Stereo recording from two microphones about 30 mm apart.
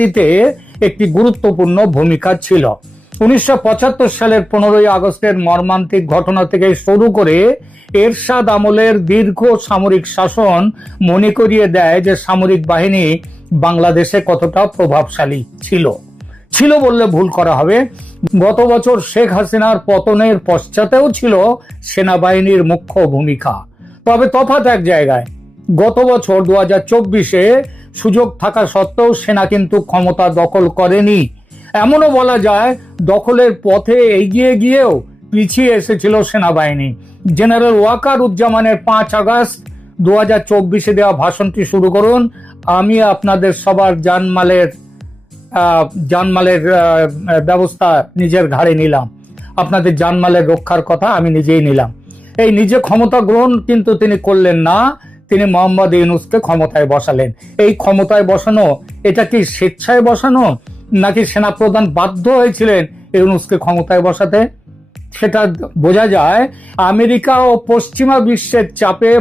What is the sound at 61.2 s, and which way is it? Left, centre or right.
Speech, left.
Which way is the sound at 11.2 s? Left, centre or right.
Left.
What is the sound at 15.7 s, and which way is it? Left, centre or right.
Speech, left.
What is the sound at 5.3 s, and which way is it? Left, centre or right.
Speech, left.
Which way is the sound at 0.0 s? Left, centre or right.
Left.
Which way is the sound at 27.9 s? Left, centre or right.
Left.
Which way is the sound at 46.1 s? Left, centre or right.
Left.